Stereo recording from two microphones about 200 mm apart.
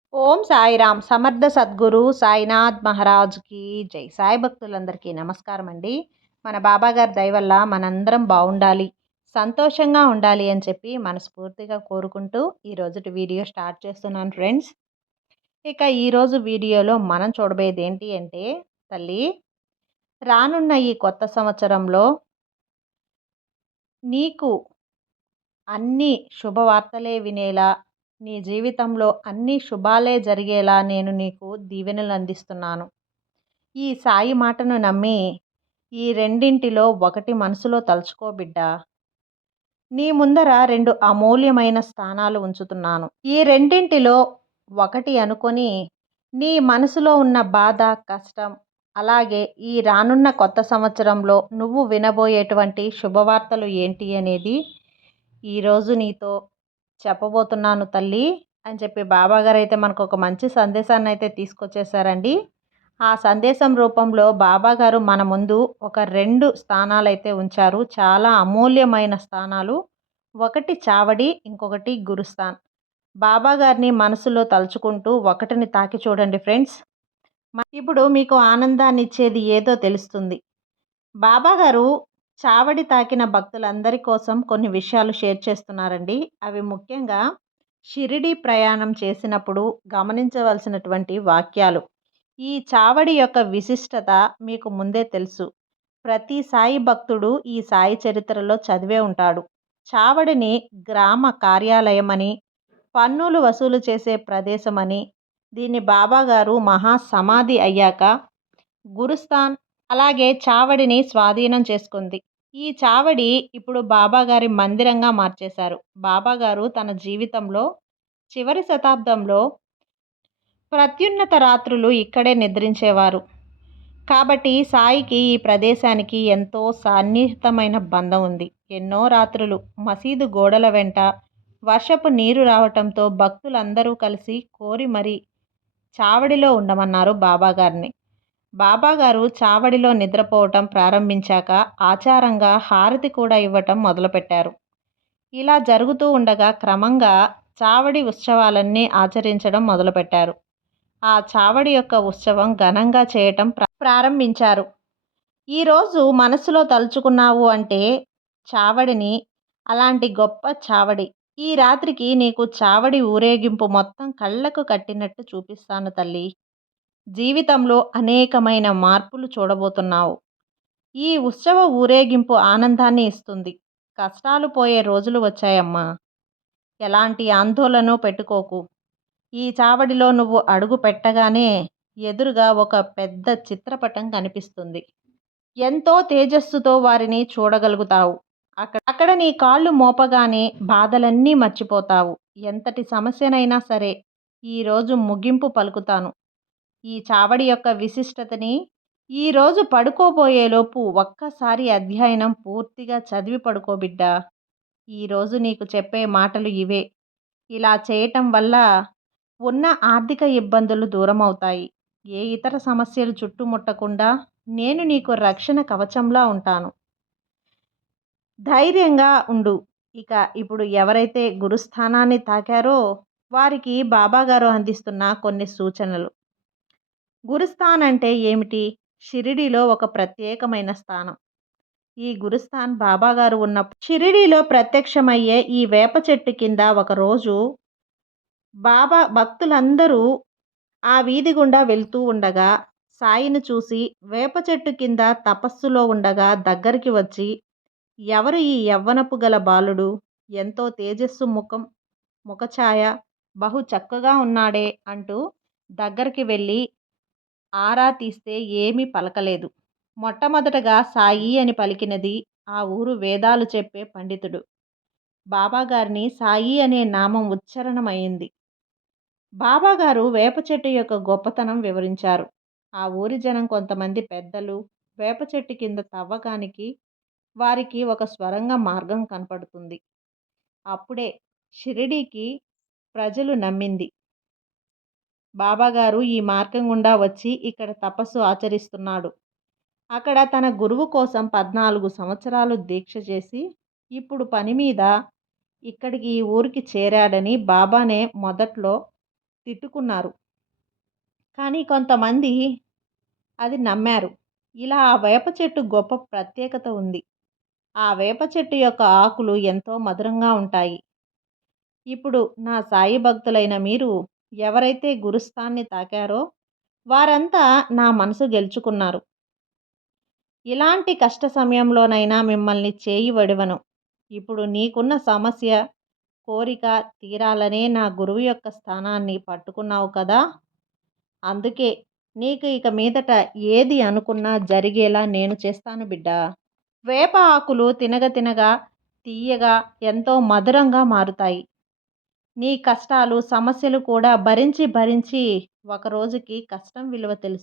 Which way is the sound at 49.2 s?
10° right (ahead or behind).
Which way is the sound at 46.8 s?
25° right (ahead or behind).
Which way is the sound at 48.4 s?
30° right (ahead or behind).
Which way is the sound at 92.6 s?
30° right (ahead or behind).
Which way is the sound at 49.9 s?
25° right (ahead or behind).